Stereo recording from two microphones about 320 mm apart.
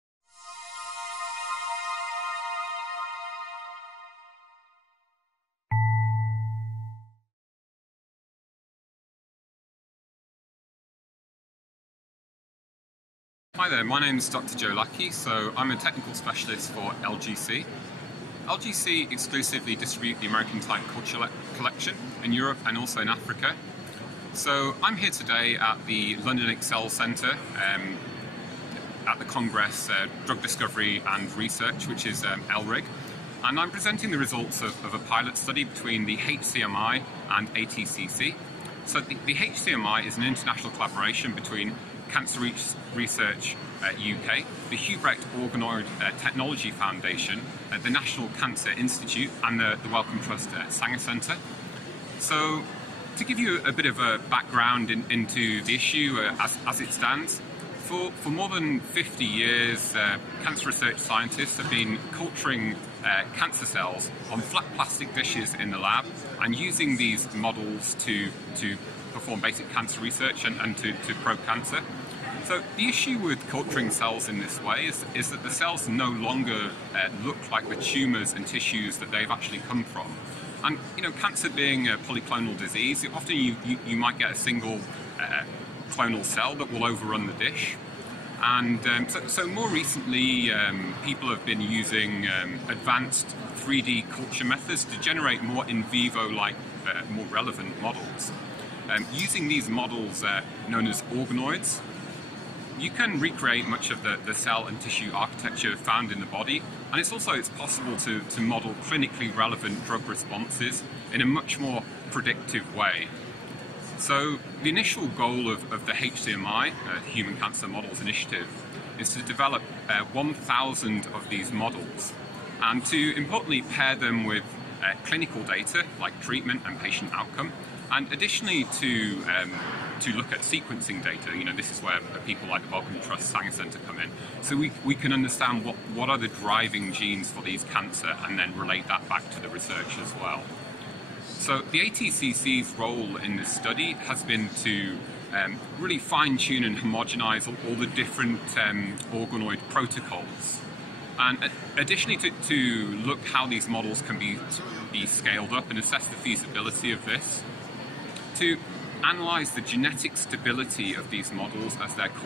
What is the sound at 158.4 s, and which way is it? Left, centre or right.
Speech, centre.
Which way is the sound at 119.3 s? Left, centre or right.
Centre.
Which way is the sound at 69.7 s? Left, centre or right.
Centre.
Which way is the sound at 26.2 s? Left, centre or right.
Centre.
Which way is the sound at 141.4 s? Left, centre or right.
Centre.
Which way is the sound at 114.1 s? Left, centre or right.
Centre.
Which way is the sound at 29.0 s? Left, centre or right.
Centre.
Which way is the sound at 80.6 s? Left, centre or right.
Centre.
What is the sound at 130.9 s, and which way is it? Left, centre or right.
Speech, centre.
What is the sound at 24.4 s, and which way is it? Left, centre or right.
Speech, centre.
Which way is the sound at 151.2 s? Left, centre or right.
Centre.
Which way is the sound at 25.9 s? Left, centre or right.
Left.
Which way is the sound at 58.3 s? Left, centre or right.
Centre.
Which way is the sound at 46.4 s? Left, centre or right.
Centre.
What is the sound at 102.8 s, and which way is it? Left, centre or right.
Speech, centre.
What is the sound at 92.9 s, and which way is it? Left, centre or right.
Speech, centre.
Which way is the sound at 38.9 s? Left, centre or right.
Centre.